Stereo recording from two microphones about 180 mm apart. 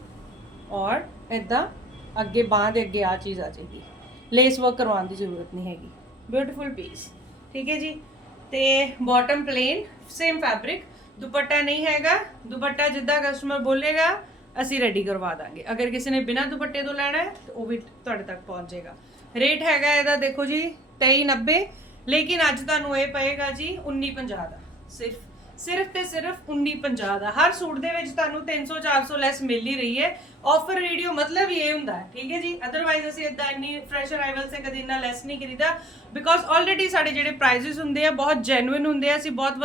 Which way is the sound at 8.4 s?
5° left (ahead or behind).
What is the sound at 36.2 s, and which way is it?
A woman's voice, 5° right (ahead or behind).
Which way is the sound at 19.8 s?
5° right (ahead or behind).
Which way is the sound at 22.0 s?
5° right (ahead or behind).